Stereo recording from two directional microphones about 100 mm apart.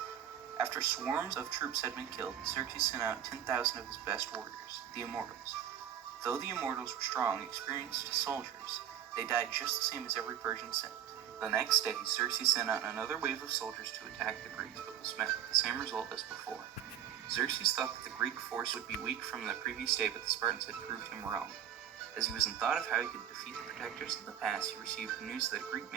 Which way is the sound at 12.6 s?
20° right (ahead or behind).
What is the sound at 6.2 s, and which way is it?
Speech, 25° right (ahead or behind).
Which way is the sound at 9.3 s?
20° right (ahead or behind).